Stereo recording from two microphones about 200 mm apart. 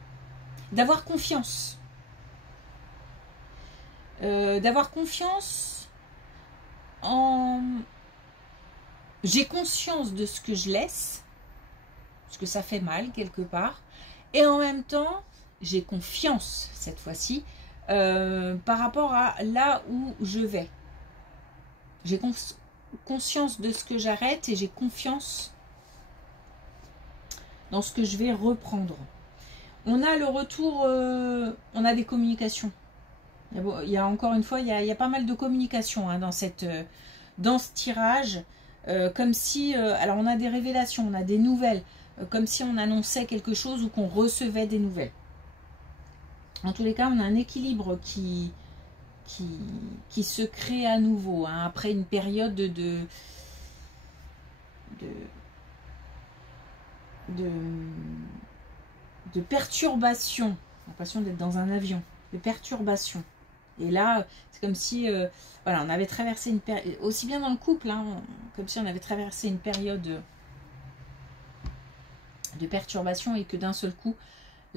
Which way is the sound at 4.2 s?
30° right (ahead or behind).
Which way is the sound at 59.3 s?
30° right (ahead or behind).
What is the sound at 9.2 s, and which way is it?
Speech, 35° right (ahead or behind).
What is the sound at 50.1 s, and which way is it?
Speech, 30° right (ahead or behind).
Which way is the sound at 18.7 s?
35° right (ahead or behind).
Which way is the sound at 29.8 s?
30° right (ahead or behind).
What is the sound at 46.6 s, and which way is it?
Speech, 30° right (ahead or behind).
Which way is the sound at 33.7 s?
30° right (ahead or behind).